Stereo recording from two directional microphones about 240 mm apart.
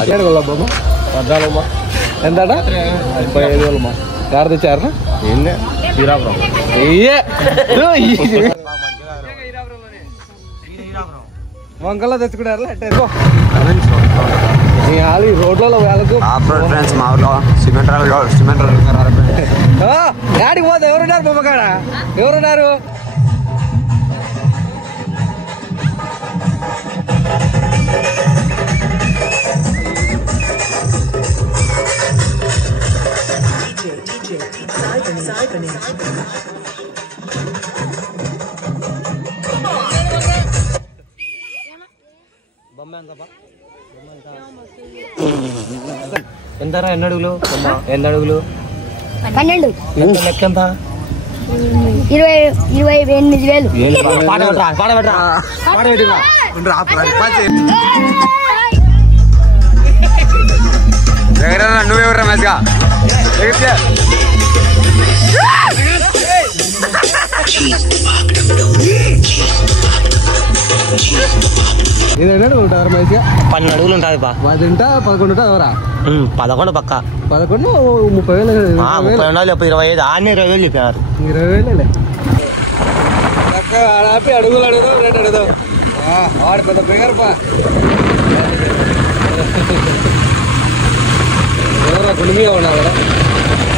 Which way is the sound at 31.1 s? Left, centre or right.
Left.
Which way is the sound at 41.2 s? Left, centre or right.
Right.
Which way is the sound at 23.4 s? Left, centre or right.
Centre.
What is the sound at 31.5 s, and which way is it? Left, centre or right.
Music, centre.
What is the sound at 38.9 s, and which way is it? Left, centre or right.
Music, centre.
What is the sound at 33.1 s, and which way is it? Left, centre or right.
Music, centre.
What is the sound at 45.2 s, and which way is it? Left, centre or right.
Fart, centre.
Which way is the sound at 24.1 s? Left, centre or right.
Centre.